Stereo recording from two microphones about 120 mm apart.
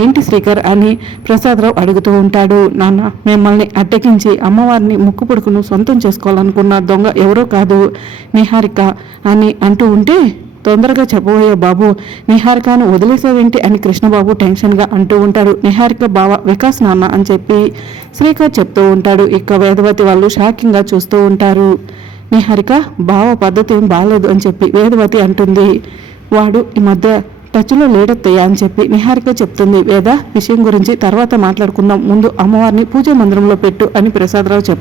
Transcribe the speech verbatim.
ఏంటి శ్రీకర్ అని ప్రసాదరావు అడుగుతూ ఉంటాడు. నాన్న, మిమ్మల్ని అడ్డగించి అమ్మవారిని ముక్కు పుడుకును సొంతం చేసుకోవాలనుకున్న దొంగ ఎవరో కాదు, నిహారిక అని అంటూ ఉంటే, తొందరగా చెప్పబోయే బాబు, నిహారికను వదిలేసావేంటి అని కృష్ణబాబు టెన్షన్గా అంటూ ఉంటాడు. నిహారిక బావ వికాస్ నాన్న అని చెప్పి శ్రీకర్ చెప్తూ ఉంటాడు. ఇక వేదవతి వాళ్ళు షాకింగ్గా చూస్తూ ఉంటారు. నిహారిక బావ పద్ధతి ఏం బాగాలేదు అని చెప్పి వేదవతి అంటుంది. వాడు ఈ మధ్య టచ్లో లేడత్తయ్యా అని చెప్పి నిహారిక చెప్తుంది. వేద, విషయం గురించి తర్వాత మాట్లాడుకుందాం, ముందు అమ్మవారిని పూజ మందిరంలో పెట్టు అని ప్రసాదరావు చెప్తాడు.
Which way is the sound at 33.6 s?
50° right (ahead or behind).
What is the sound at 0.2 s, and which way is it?
Speech, 40° right (ahead or behind).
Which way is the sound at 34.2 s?
30° right (ahead or behind).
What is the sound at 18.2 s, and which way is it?
Speech, 35° right (ahead or behind).